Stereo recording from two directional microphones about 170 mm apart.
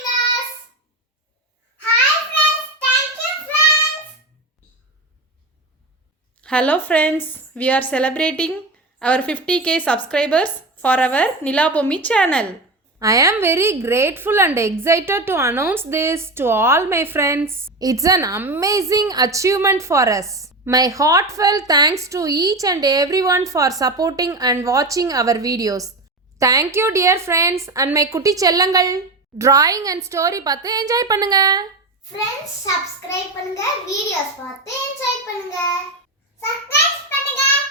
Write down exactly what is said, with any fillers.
Hello friends, we are celebrating our fifty K subscribers for our Nilabhumi channel. I am very grateful and excited to announce this to all my friends. It's an amazing achievement for us. My heartfelt thanks to each and everyone for supporting and watching our videos. Thank you dear friends and my kutti chellangal. Drawing and story பார்த்து enjoy பண்ணுங்க. Friends subscribe பண்ணுங்க, videos பார்த்து enjoy பண்ணுங்க. Subscribe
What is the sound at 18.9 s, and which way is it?
A woman's voice, 20° right (ahead or behind).